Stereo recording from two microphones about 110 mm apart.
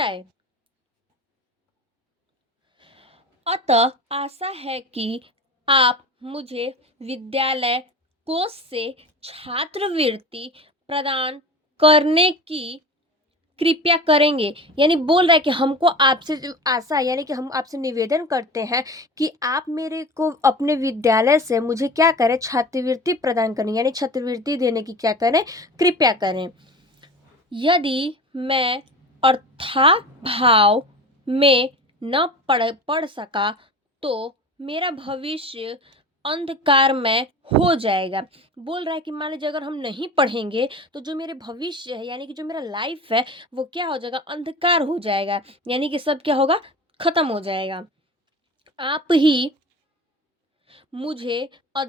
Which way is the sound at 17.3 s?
30° right (ahead or behind).